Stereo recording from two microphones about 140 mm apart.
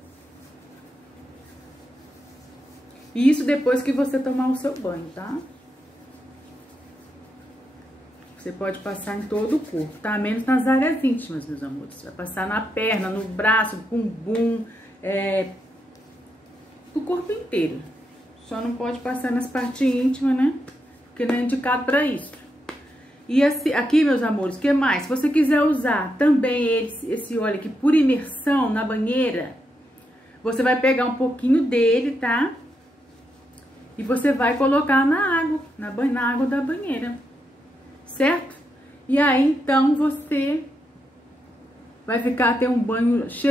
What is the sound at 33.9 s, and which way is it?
A woman's voice, 10° left (ahead or behind).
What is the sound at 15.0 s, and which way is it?
Speech, 15° left (ahead or behind).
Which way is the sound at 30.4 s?
10° left (ahead or behind).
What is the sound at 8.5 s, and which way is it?
A woman's voice, 10° left (ahead or behind).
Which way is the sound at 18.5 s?
5° left (ahead or behind).